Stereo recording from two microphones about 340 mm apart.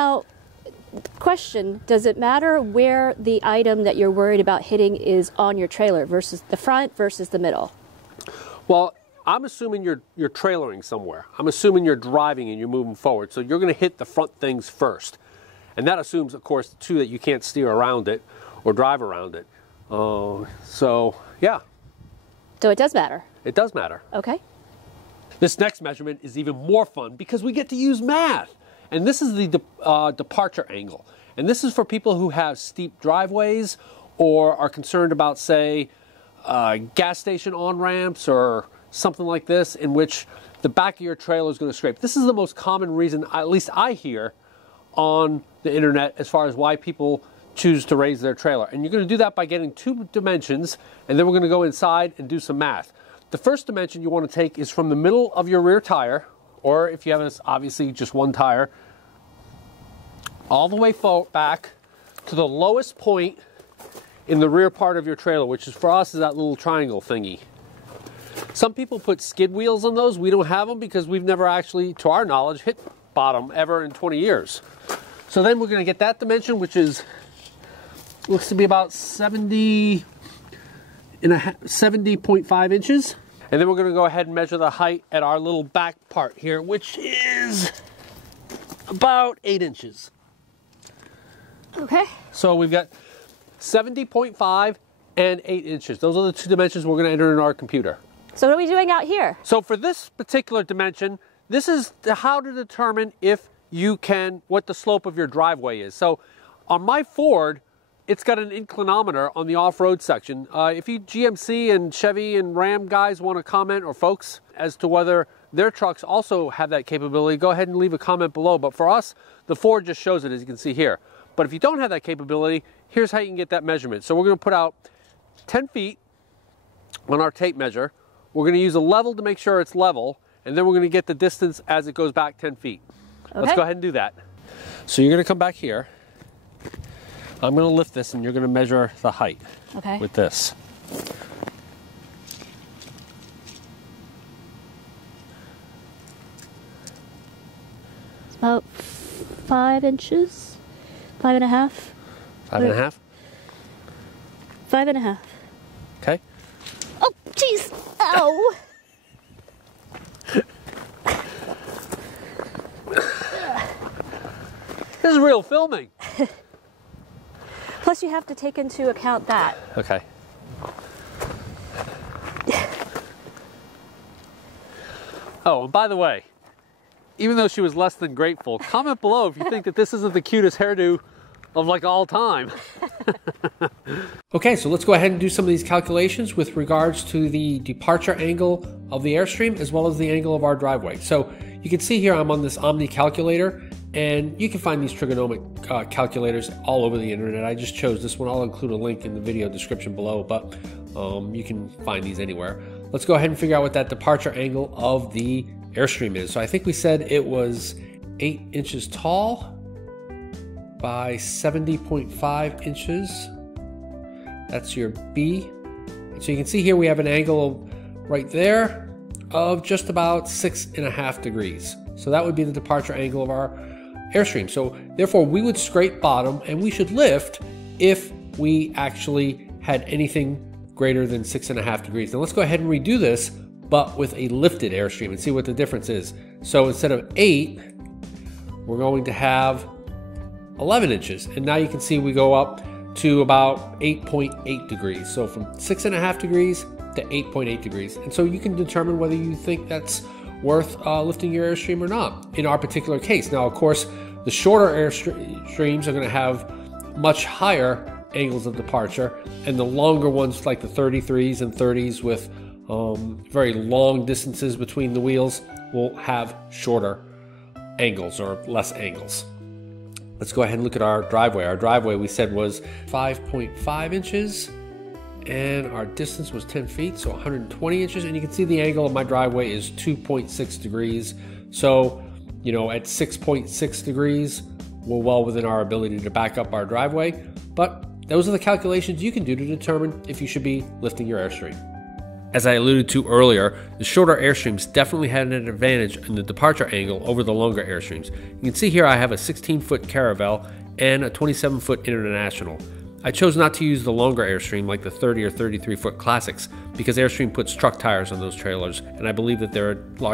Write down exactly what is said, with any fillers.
Now, question, does it matter where the item that you're worried about hitting is on your trailer versus the front versus the middle? Well, I'm assuming you're you're trailering somewhere. I'm assuming you're driving and you're moving forward. So you're going to hit the front things first. And that assumes, of course, too, that you can't steer around it or drive around it. Uh, so, yeah. So it does matter? It does matter. Okay. This next measurement is even more fun because we get to use math. And this is the de uh, departure angle. And this is for people who have steep driveways or are concerned about, say, uh, gas station on-ramps or something like this in which the back of your trailer is going to scrape. This is the most common reason, at least I hear, on the internet as far as why people choose to raise their trailer. And you're going to do that by getting two dimensions, and then we're going to go inside and do some math. The first dimension you want to take is from the middle of your rear tire, or if you have this, obviously just one tire, all the way forward, back to the lowest point in the rear part of your trailer, which is for us is that little triangle thingy. Some people put skid wheels on those. We don't have them because we've never actually, to our knowledge, hit bottom ever in twenty years. So then we're going to get that dimension, which is looks to be about seventy in a seventy point five inches. And then we're going to go ahead and measure the height at our little back part here, which is about eight inches. Okay. So we've got seventy point five and eight inches. Those are the two dimensions we're going to enter in our computer. So what are we doing out here? So for this particular dimension, this is how to determine if you can, what the slope of your driveway is. So on my Ford, it's got an inclinometer on the off-road section. Uh, if you G M C and Chevy and Ram guys want to comment, or folks, as to whether their trucks also have that capability, go ahead and leave a comment below. But for us, the Ford just shows it, as you can see here. But if you don't have that capability, here's how you can get that measurement. So we're going to put out ten feet on our tape measure. We're going to use a level to make sure it's level, and then we're going to get the distance as it goes back ten feet. Okay. Let's go ahead and do that. So you're going to come back here. I'm going to lift this, and you're going to measure the height okay. with this. About five inches, five and a half. Five and a half? Five and a half. Okay. Oh, jeez. Ow. This is real filming. Plus you have to take into account that. Okay. Oh, and by the way, even though she was less than grateful, comment below if you think that this isn't the cutest hairdo of like all time. Okay, so let's go ahead and do some of these calculations with regards to the departure angle of the Airstream as well as the angle of our driveway. So you can see here I'm on this Omni calculator, and you can find these trigonometric uh, calculators all over the internet. I just chose this one. I'll include a link in the video description below, but um, you can find these anywhere. Let's go ahead and figure out what that departure angle of the Airstream is. So I think we said it was eight inches tall by seventy point five inches. That's your B. So you can see here we have an angle right there of just about six and a half degrees. So that would be the departure angle of our Airstream. So therefore we would scrape bottom and we should lift if we actually had anything greater than six and a half degrees. Now let's go ahead and redo this, but with a lifted Airstream and see what the difference is. So instead of eight, we're going to have eleven inches. And now you can see we go up to about eight point eight degrees. So from six and a half degrees to eight point eight degrees. And so you can determine whether you think that's worth uh, lifting your Airstream or not in our particular case. Now, of course, the shorter Airstreams are going to have much higher angles of departure, and the longer ones like the thirty-threes and thirties with um, very long distances between the wheels will have shorter angles or less angles. Let's go ahead and look at our driveway. Our driveway we said was five point five inches and our distance was ten feet, so one hundred twenty inches, and you can see the angle of my driveway is two point six degrees. So, you know, at six point six degrees, we're well within our ability to back up our driveway, but those are the calculations you can do to determine if you should be lifting your Airstream. As I alluded to earlier, the shorter Airstreams definitely had an advantage in the departure angle over the longer Airstreams. You can see here I have a sixteen foot Caravelle and a twenty-seven foot International. I chose not to use the longer Airstream like the thirty or thirty-three foot Classics because Airstream puts truck tires on those trailers, and I believe that they're large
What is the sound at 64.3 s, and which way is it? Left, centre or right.
Speech, centre.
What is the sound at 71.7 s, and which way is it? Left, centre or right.
Speech, centre.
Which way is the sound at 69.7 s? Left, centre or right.
Centre.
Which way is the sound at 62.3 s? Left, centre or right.
Left.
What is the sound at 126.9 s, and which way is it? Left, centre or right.
Speech, centre.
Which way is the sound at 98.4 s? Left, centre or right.
Centre.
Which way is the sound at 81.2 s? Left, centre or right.
Left.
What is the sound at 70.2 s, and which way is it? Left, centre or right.
Speech, centre.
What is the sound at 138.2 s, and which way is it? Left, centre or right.
Speech, left.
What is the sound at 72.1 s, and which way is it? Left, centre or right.
Speech, centre.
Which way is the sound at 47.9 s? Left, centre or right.
Centre.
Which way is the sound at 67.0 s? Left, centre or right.
Centre.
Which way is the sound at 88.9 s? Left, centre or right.
Centre.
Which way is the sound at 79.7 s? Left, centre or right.
Centre.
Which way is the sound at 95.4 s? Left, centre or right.
Centre.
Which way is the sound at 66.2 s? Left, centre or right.
Centre.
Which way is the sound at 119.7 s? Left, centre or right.
Centre.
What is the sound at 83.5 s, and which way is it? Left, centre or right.
Speech, centre.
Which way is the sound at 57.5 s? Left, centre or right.
Left.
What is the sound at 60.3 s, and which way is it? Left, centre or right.
Speech, left.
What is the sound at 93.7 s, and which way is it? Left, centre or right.
Speech, centre.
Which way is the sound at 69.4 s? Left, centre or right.
Centre.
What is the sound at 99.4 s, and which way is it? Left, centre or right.
Speech, centre.